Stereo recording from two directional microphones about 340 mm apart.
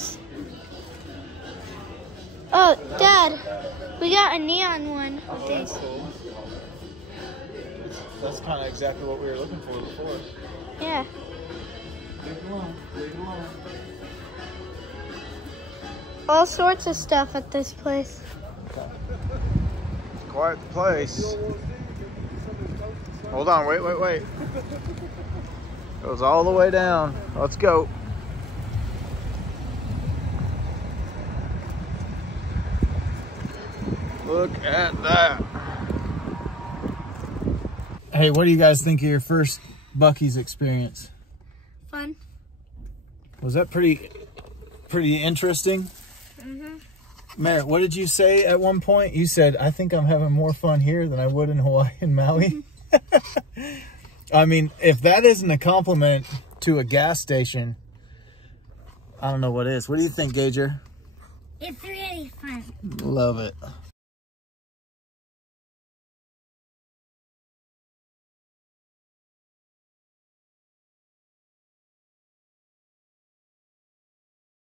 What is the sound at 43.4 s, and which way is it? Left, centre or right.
Speech, left.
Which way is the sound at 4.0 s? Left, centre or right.
Centre.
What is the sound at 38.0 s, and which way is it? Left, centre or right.
Speech, centre.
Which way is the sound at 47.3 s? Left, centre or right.
Centre.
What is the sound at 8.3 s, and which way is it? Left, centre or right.
A man's voice, centre.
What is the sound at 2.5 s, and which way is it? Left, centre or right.
Babbling, centre.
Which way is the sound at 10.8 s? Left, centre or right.
Centre.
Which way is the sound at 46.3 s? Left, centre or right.
Centre.